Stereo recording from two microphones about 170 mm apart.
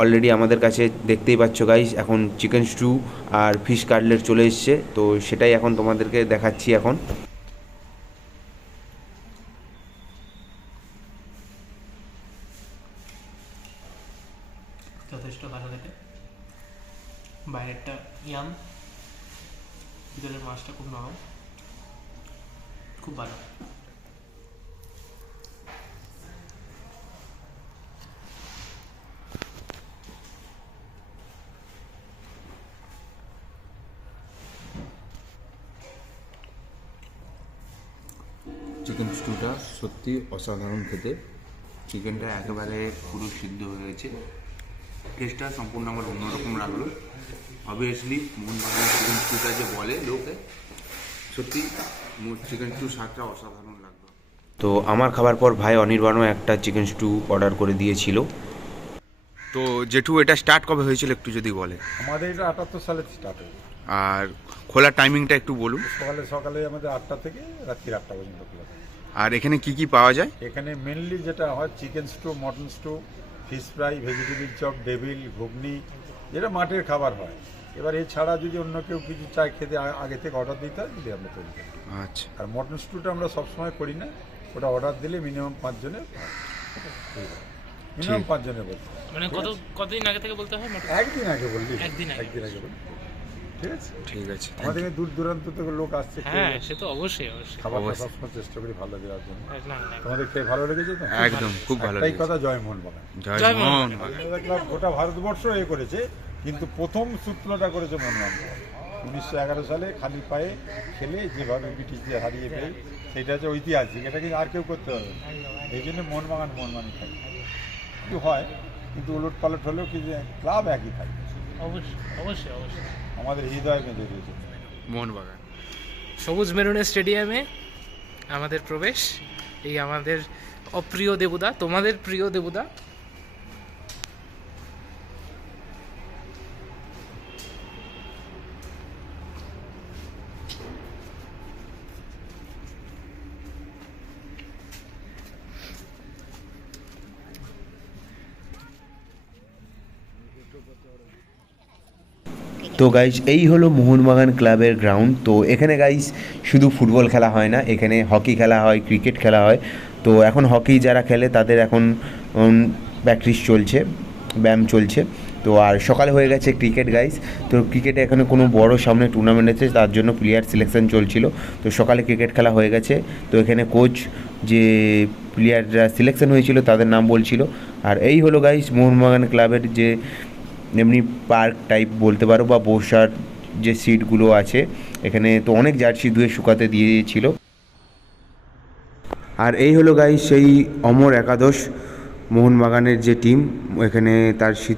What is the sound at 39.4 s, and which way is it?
Speech, 30° left (ahead or behind).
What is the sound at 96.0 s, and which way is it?
A man's voice, 30° left (ahead or behind).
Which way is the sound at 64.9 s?
Centre (ahead or behind).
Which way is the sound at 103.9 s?
40° left (ahead or behind).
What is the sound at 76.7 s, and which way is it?
A man's voice, 20° left (ahead or behind).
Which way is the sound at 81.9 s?
10° left (ahead or behind).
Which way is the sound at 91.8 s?
60° left (ahead or behind).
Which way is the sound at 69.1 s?
5° left (ahead or behind).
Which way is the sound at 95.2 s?
15° left (ahead or behind).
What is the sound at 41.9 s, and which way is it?
Speech, 20° left (ahead or behind).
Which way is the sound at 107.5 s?
40° left (ahead or behind).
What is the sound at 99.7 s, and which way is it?
Speech, 25° left (ahead or behind).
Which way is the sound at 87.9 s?
10° left (ahead or behind).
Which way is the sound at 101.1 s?
5° left (ahead or behind).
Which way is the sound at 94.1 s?
Centre (ahead or behind).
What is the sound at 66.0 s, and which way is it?
A man's voice, 15° left (ahead or behind).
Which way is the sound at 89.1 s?
35° left (ahead or behind).